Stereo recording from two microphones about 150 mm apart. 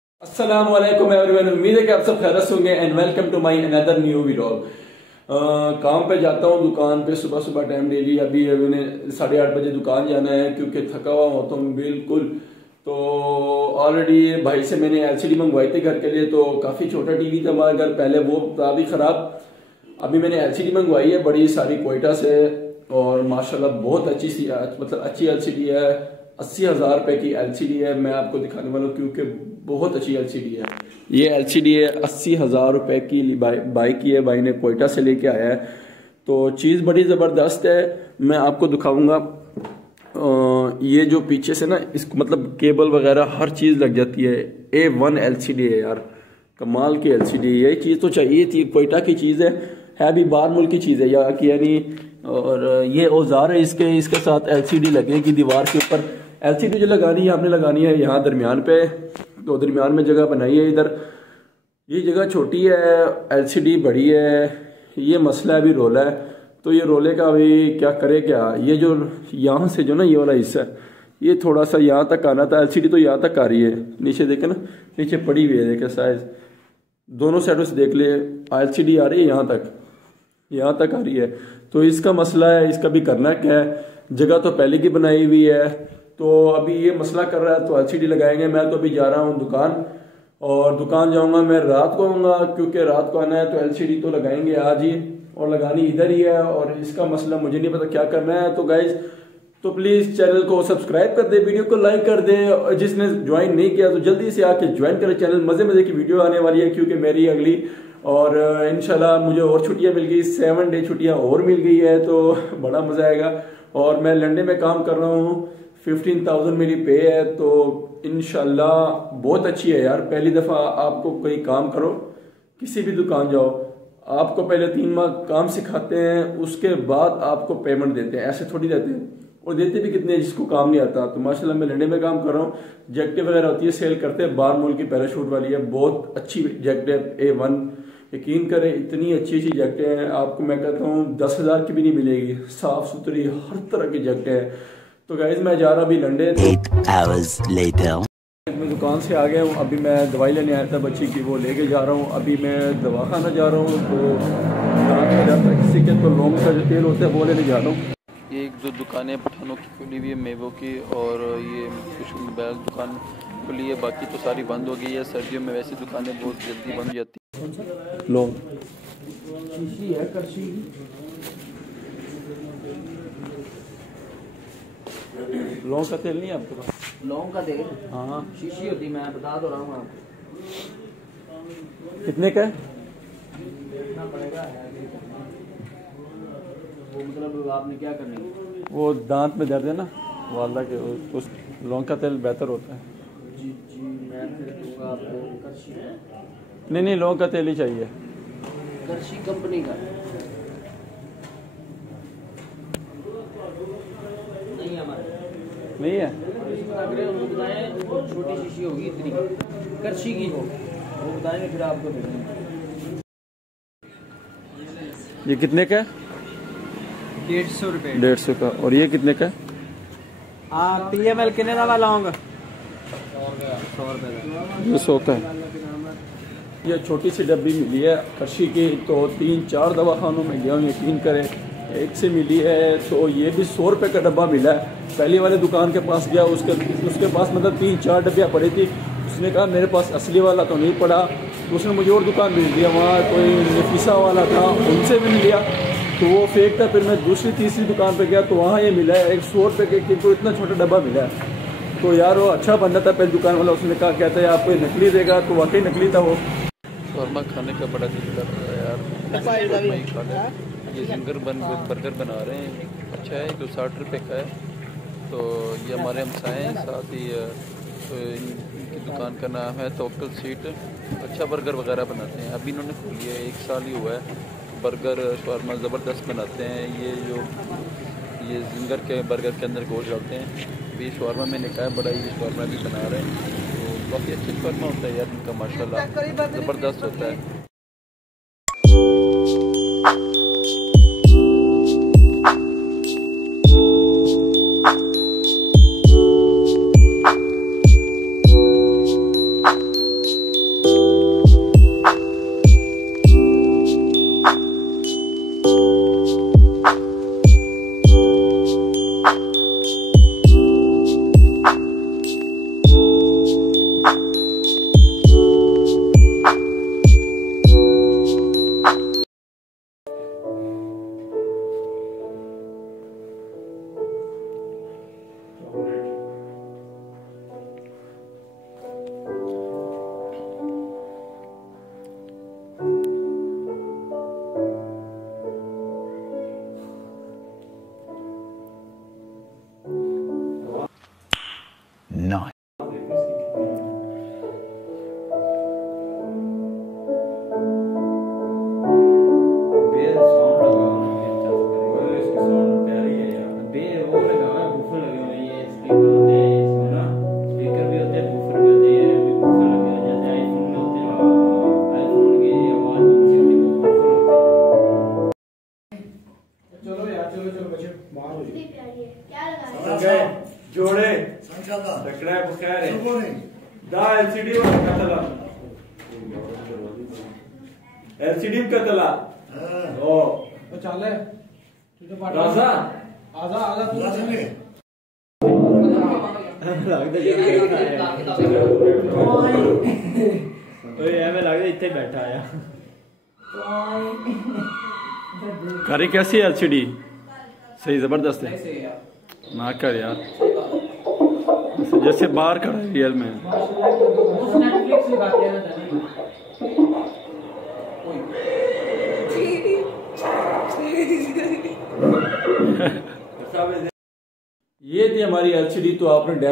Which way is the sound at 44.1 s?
90° left.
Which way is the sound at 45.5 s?
15° left (ahead or behind).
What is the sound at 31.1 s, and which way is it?
Speech, 60° left (ahead or behind).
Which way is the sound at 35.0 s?
15° left (ahead or behind).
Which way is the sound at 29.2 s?
25° left (ahead or behind).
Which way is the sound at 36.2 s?
30° left (ahead or behind).